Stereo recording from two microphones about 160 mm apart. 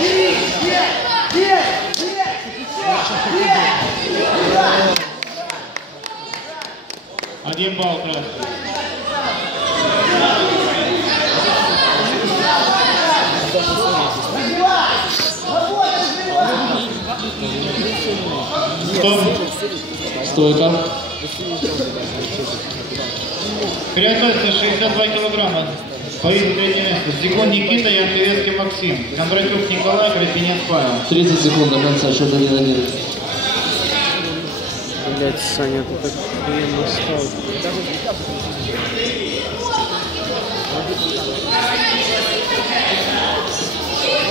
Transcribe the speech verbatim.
Один балл, брат. Стойка. Приготовиться шестьдесят два килограмма. Поедет третье место. Зикон Никита и Антовецкий Максим. Кондратюк Николай, Крепенец Павел. тридцать секунд до конца, счет один один. Блять, Саня, ты так хренно стал.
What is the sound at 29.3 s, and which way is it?
A man's voice, 30° right (ahead or behind).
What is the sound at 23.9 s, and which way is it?
A man's voice, 30° right (ahead or behind).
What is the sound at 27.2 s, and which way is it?
A man's voice, 30° right (ahead or behind).